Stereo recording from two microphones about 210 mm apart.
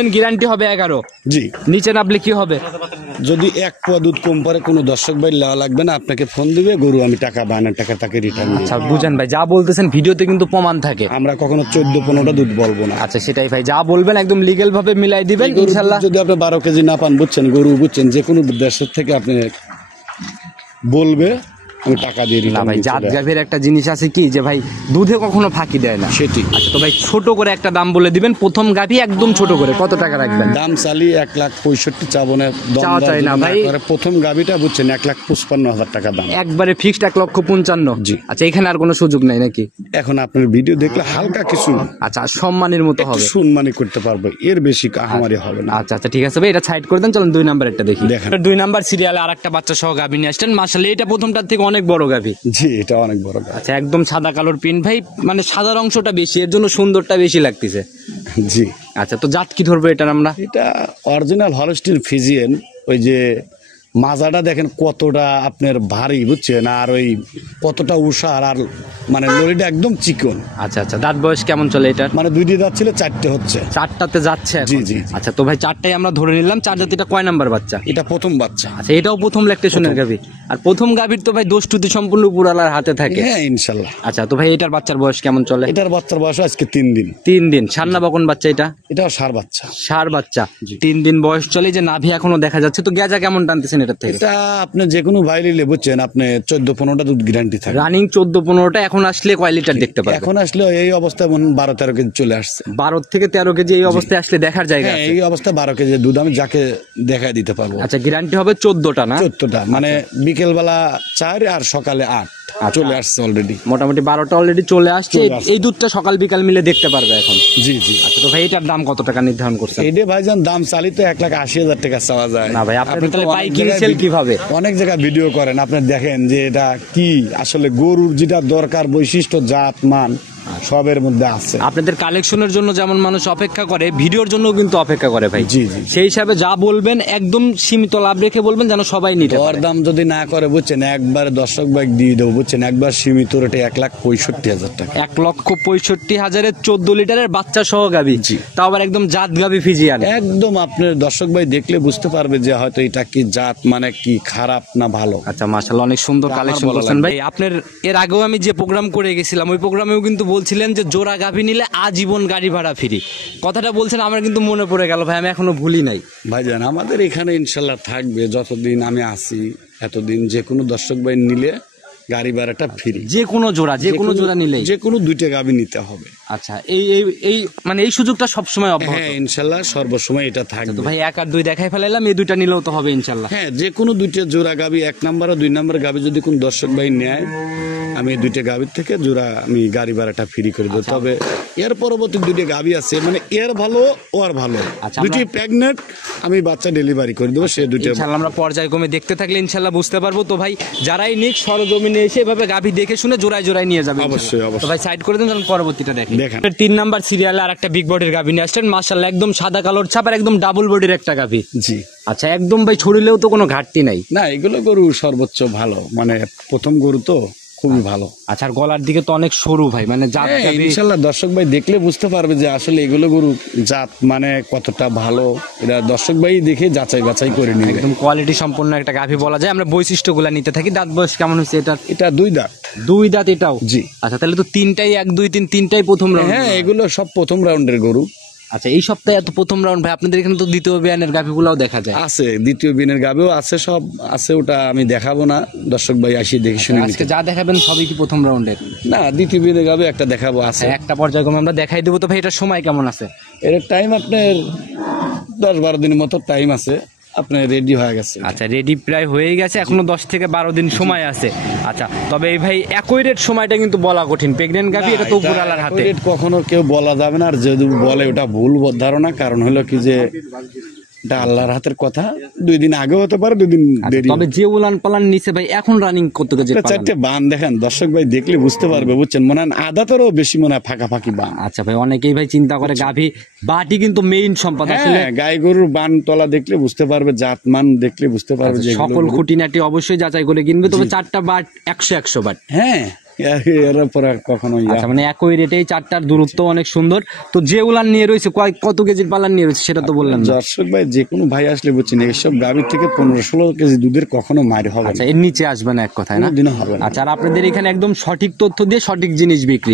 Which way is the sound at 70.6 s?
Centre (ahead or behind).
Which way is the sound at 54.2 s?
35° left (ahead or behind).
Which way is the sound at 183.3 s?
60° left (ahead or behind).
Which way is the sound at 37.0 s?
15° right (ahead or behind).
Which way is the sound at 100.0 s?
50° left (ahead or behind).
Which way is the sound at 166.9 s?
60° left (ahead or behind).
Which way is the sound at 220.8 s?
55° left (ahead or behind).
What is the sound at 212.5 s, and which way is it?
A man's voice, 20° left (ahead or behind).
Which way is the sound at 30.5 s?
50° left (ahead or behind).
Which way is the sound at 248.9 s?
55° left (ahead or behind).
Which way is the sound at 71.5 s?
Centre (ahead or behind).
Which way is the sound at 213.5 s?
15° right (ahead or behind).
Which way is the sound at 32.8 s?
10° right (ahead or behind).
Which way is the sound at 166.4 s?
60° left (ahead or behind).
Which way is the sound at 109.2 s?
50° left (ahead or behind).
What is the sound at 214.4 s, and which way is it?
Speech, 55° left (ahead or behind).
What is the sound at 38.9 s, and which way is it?
Speech, 15° right (ahead or behind).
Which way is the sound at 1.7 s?
15° right (ahead or behind).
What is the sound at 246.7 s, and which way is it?
Speech, 40° right (ahead or behind).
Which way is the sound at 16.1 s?
25° left (ahead or behind).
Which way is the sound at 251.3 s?
45° left (ahead or behind).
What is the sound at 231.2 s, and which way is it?
Speech, 10° right (ahead or behind).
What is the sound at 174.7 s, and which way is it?
A man's voice, 60° left (ahead or behind).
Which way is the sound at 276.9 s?
35° left (ahead or behind).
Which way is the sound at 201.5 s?
35° left (ahead or behind).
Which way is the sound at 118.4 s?
35° left (ahead or behind).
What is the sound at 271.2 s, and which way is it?
Speech, 40° left (ahead or behind).